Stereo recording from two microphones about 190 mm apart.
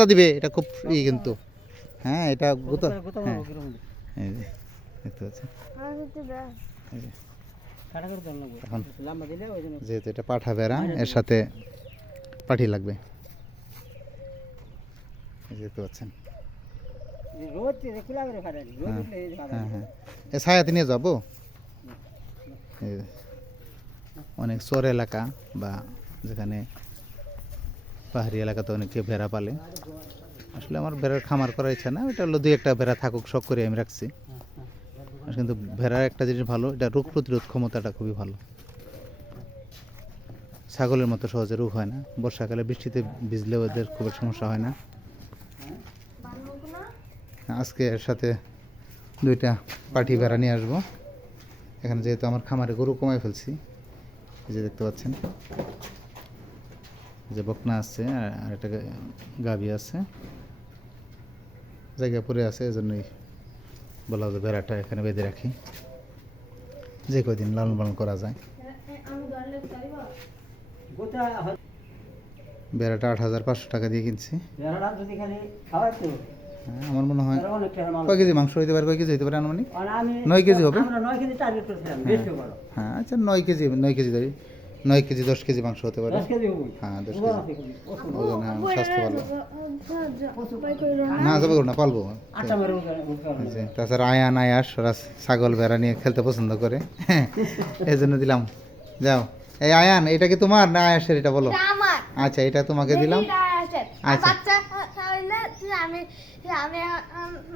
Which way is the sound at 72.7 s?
Centre (ahead or behind).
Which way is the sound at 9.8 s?
Centre (ahead or behind).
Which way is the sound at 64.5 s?
5° left (ahead or behind).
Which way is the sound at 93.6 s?
5° left (ahead or behind).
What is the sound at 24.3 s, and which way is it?
Speech, centre (ahead or behind).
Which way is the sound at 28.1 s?
Centre (ahead or behind).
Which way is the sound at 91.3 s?
5° left (ahead or behind).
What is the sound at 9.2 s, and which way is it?
Speech, 30° left (ahead or behind).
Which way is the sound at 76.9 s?
Centre (ahead or behind).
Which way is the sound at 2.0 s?
15° left (ahead or behind).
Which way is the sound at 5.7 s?
25° right (ahead or behind).